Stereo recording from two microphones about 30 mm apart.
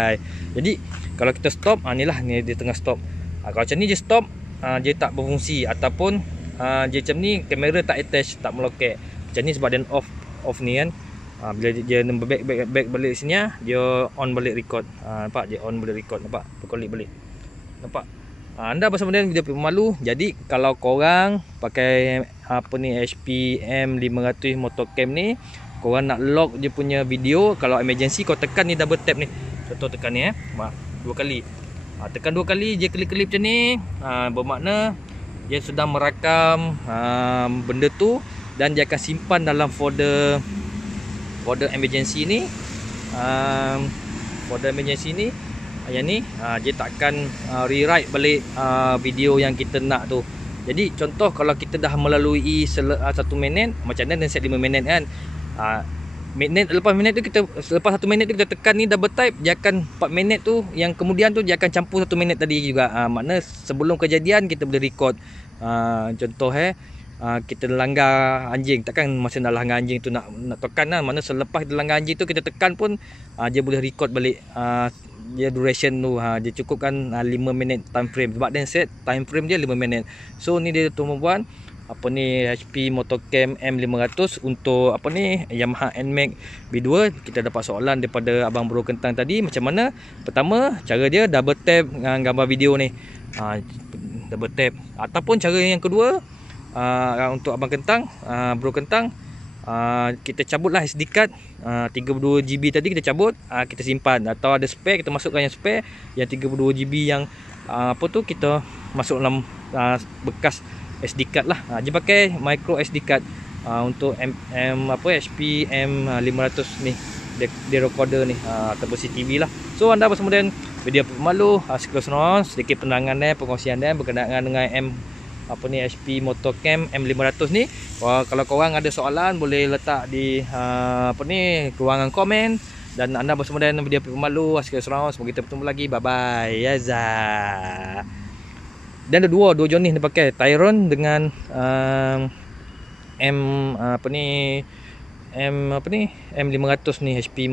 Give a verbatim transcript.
Jadi kalau kita stop, ha, inilah ni dia tengah stop. Ha, kalau macam ni dia stop, ha, dia tak berfungsi, ataupun ha, dia macam ni kamera tak attach, tak melokek. Macam ni sebab dia off off ni kan. Ha, bila dia back, back, back balik sini, dia on balik record. Ha, nampak dia on balik record, nampak berkolek balik. Nampak? Ha, anda bersama dengan video pemalu. Jadi kalau korang pakai apa ni H P M lima ratus Motocam ni, korang nak lock dia punya video, kalau emergency kau tekan ni double tap ni. Contoh tekan ni eh. Mak, dua kali. Ha, tekan dua kali dia kelip-kelip macam ni. Ha, bermakna dia sedang merakam ha, benda tu, dan dia akan simpan dalam folder folder emergency ni. Ha, folder emergency ni yang ni ha, dia takkan uh, rewrite balik uh, video yang kita nak tu. Jadi contoh kalau kita dah melalui satu minit, macam mana set lima minit kan. Ha, minit lepas minit tu kita selepas satu minit tu kita tekan ni double type, dia akan empat minit tu yang kemudian tu dia akan campur satu minit tadi juga. Ha, makna sebelum kejadian kita boleh record. Ha, contoh eh ha, kita langgar anjing, takkan masa nak langgar anjing tu nak nak tekan lah. Makna selepas kita langgar anjing tu kita tekan pun ha, dia boleh record balik. Ha, dia duration tu ha, dia cukupkan ha, lima minit time frame, sebab dia set time frame dia lima minit. So ni dia tuan-puan apa ni H P Motocam M lima ratus untuk apa ni Yamaha N Max B dua. Kita dapat soalan daripada abang bro kentang tadi, macam mana pertama cara dia double tap uh, gambar video ni, uh, double tap, ataupun cara yang kedua uh, untuk abang kentang uh, bro kentang uh, kita cabutlah S D card uh, tiga puluh dua G B tadi kita cabut, uh, kita simpan, atau ada spare kita masukkan yang spare yang tiga puluh dua G B yang uh, apa tu kita masuk dalam uh, bekas S D card lah. Ha, dia pakai micro S D card uh, untuk M, M apa H P M lima ratus ni, dia, dia recorder ni uh, ataupun C C T V lah. So anda bersama dengan video pemalu uh, sekilas sedikit penerangan dan pengkongsian dan berkenaan dengan M apa ni H P Motocam M lima ratus ni. Wah, kalau korang ada soalan boleh letak di uh, apa ni ruangan komen, dan anda bersama dengan video pemalu sekilas. Semoga kita bertemu lagi. Bye bye. Yaza. Dan ada dua dua jenis dia pakai, Tyron dengan um, M apa ni M apa ni M lima ratus ni H P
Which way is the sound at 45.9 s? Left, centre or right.
Centre.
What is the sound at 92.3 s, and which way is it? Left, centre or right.
Speech, right.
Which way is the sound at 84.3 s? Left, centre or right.
Centre.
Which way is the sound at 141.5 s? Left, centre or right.
Centre.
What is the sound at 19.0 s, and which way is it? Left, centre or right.
Speech, right.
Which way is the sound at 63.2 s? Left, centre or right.
Centre.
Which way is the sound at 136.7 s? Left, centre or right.
Centre.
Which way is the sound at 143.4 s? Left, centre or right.
Right.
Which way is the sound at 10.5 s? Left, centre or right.
Right.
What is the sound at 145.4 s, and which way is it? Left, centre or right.
Speech, centre.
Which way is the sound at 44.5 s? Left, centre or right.
Centre.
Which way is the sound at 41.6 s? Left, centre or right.
Centre.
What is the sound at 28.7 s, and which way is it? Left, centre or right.
Speech, centre.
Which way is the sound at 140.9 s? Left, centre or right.
Right.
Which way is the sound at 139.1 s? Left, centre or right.
Right.